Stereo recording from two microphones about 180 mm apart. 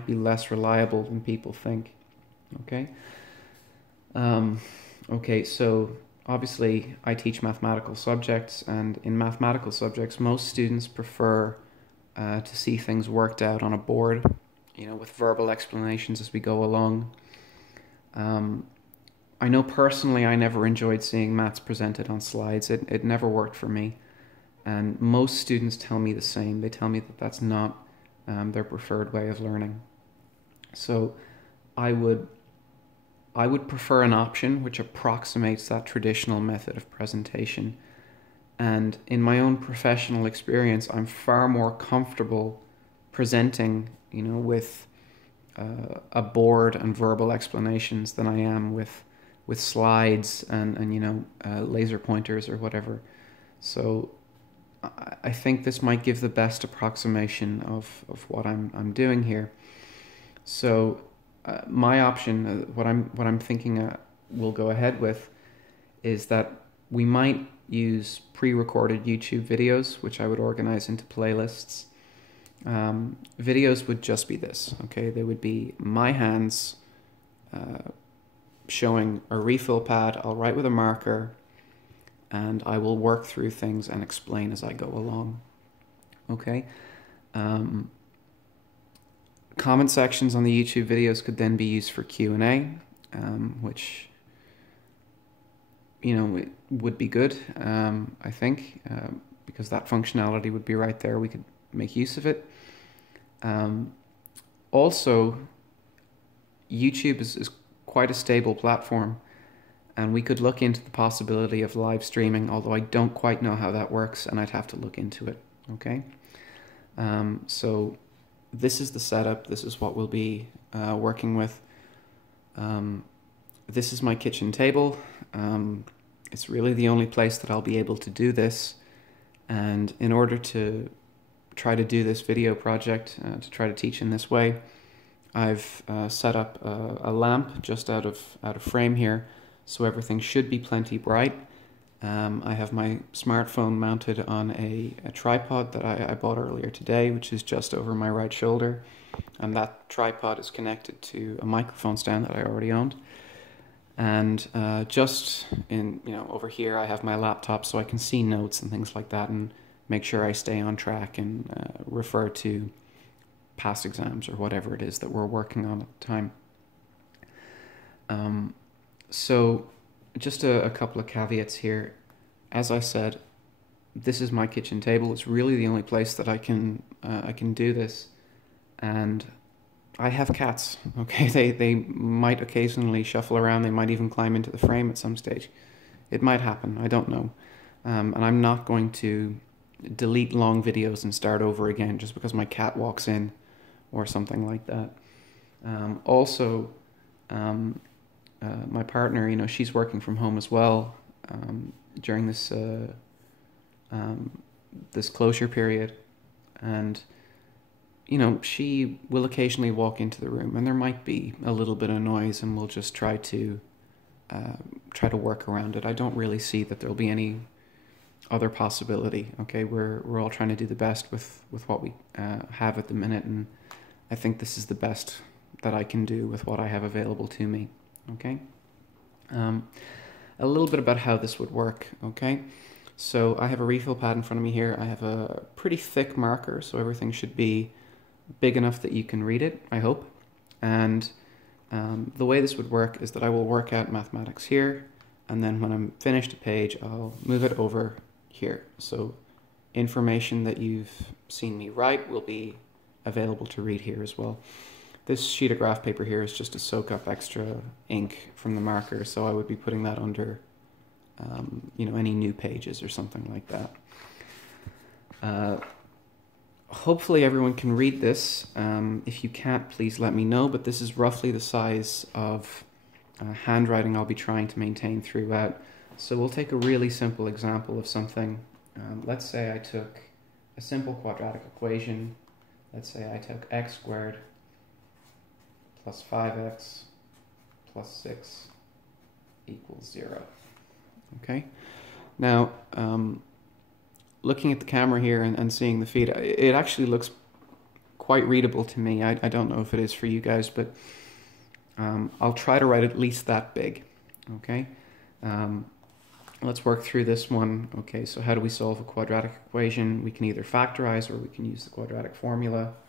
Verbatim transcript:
be less reliable than people think. Okay? Um, okay, so obviously I teach mathematical subjects, and in mathematical subjects most students prefer uh, to see things worked out on a board, you know, with verbal explanations as we go along. Um, I know personally I never enjoyed seeing maths presented on slides. It, it never worked for me. And most students tell me the same. They tell me that that's not um, their preferred way of learning. So I would, I would prefer an option which approximates that traditional method of presentation. And in my own professional experience, I'm far more comfortable presenting, you know, with uh, a board and verbal explanations than I am with with slides and, and you know, uh, laser pointers or whatever. So I think this might give the best approximation of, of what I'm, I'm doing here. So uh, my option, uh, what I'm, what I'm thinking uh, we'll go ahead with, is that we might use pre-recorded YouTube videos, which I would organize into playlists. Um, videos would just be this, okay? They would be my hands uh, showing a refill pad. I'll write with a marker, and I will work through things and explain as I go along, okay? Um, comment sections on the YouTube videos could then be used for Q and A, um, which, you know, it would be good, um, I think, uh, because that functionality would be right there. We could make use of it. Um, also, YouTube is, is quite a stable platform, and we could look into the possibility of live streaming, although I don't quite know how that works, and I'd have to look into it, okay? Um, so this is the setup. This is what we'll be uh, working with. Um, this is my kitchen table. Um, it's really the only place that I'll be able to do this, and in order to try to do this video project, uh, to try to teach in this way, I've uh, set up a, a lamp just out of out of frame here, so everything should be plenty bright. Um, I have my smartphone mounted on a, a tripod that I, I bought earlier today, which is just over my right shoulder, and that tripod is connected to a microphone stand that I already owned. And uh, just in, you know, over here I have my laptop, so I can see notes and things like that, and make sure I stay on track and uh, refer to past exams or whatever it is that we're working on at the time. Um, so just a, a couple of caveats here. As I said, this is my kitchen table. It's really the only place that I can uh, I can do this, and I have cats. Okay, they they might occasionally shuffle around. They might even climb into the frame at some stage. It might happen. I don't know, um, and I'm not going to delete long videos and start over again just because my cat walks in or something like that. Um, also, um, uh, my partner, you know, she's working from home as well um, during this uh, um, this closure period, and you know, she will occasionally walk into the room, and there might be a little bit of noise, and we'll just try to uh, try to work around it. I don't really see that there'll be any other possibility. Okay, we're we're all trying to do the best with with what we uh, have at the minute, and I think this is the best that I can do with what I have available to me. Okay, um, a little bit about how this would work. Okay, so I have a refill pad in front of me here. I have a pretty thick marker, so everything should be big enough that you can read it, I hope. And um, the way this would work is that I will work out mathematics here, and then when I'm finished a page, I'll move it over here. So information that you've seen me write will be available to read here as well. This sheet of graph paper here is just to soak up extra ink from the marker, so I would be putting that under um, you know, any new pages or something like that. Uh, hopefully everyone can read this. Um, if you can't, please let me know, but this is roughly the size of uh, handwriting I'll be trying to maintain throughout. So we'll take a really simple example of something. Um, let's say I took a simple quadratic equation. Let's say I took x squared plus five x plus six equals zero. Okay? Now, um, looking at the camera here and, and seeing the feed, it actually looks quite readable to me. I, I don't know if it is for you guys, but um, I'll try to write at least that big. Okay? Um, let's work through this one. Okay, so how do we solve a quadratic equation? We can either factorize or we can use the quadratic formula.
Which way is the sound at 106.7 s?
55° left (ahead or behind).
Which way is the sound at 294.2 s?
40° left (ahead or behind).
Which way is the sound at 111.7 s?
50° left (ahead or behind).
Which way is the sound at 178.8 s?
50° left (ahead or behind).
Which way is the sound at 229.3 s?
50° left (ahead or behind).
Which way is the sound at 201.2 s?
55° left (ahead or behind).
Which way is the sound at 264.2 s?
45° left (ahead or behind).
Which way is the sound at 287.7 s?
50° left (ahead or behind).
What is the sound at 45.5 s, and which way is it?
Speech, 55° left (ahead or behind).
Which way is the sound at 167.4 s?
50° left (ahead or behind).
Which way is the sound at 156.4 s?
30° left (ahead or behind).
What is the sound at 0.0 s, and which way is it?
Speech, 50° left (ahead or behind).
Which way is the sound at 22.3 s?
50° left (ahead or behind).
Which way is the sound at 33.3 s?
50° left (ahead or behind).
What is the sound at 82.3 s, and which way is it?
Speech, 40° left (ahead or behind).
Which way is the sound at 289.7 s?
50° left (ahead or behind).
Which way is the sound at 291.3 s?
35° left (ahead or behind).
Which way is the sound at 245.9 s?
40° left (ahead or behind).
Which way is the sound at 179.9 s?
50° left (ahead or behind).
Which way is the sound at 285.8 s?
50° left (ahead or behind).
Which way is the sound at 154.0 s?
45° left (ahead or behind).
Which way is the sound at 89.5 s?
50° left (ahead or behind).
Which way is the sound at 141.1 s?
45° left (ahead or behind).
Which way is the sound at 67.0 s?
55° left (ahead or behind).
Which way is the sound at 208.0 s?
50° left (ahead or behind).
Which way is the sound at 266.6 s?
45° left (ahead or behind).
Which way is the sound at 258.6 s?
50° left (ahead or behind).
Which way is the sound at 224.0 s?
45° left (ahead or behind).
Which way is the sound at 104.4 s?
50° left (ahead or behind).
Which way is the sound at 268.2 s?
50° left (ahead or behind).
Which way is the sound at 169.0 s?
55° left (ahead or behind).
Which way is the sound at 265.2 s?
50° left (ahead or behind).